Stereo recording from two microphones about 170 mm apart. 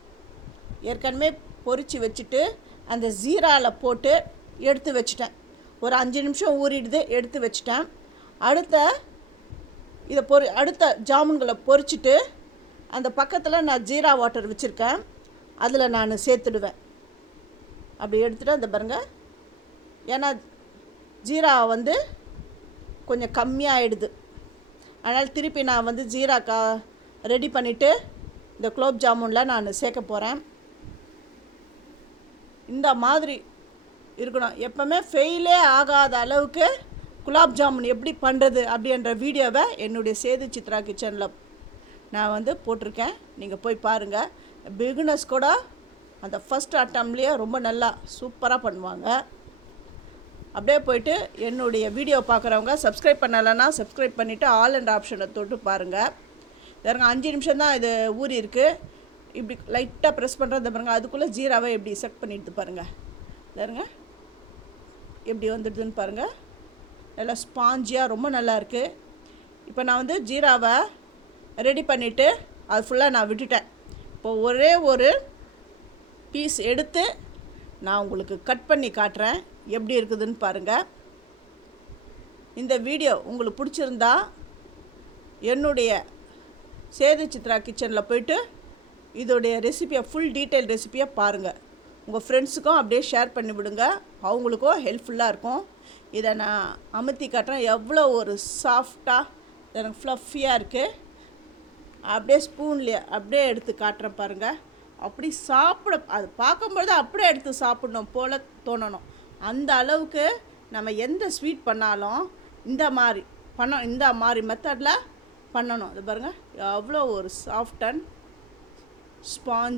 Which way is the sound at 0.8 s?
30° right (ahead or behind).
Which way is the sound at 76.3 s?
35° right (ahead or behind).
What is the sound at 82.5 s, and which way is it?
Speech, 30° right (ahead or behind).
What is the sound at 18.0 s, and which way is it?
A woman's voice, 30° right (ahead or behind).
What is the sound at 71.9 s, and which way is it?
Speech, 35° right (ahead or behind).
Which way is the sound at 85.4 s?
35° right (ahead or behind).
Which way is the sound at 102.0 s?
35° right (ahead or behind).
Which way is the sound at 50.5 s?
30° right (ahead or behind).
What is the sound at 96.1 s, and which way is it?
Speech, 35° right (ahead or behind).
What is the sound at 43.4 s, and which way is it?
A woman's voice, 40° right (ahead or behind).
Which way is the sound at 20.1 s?
25° right (ahead or behind).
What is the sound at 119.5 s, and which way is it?
Speech, 30° right (ahead or behind).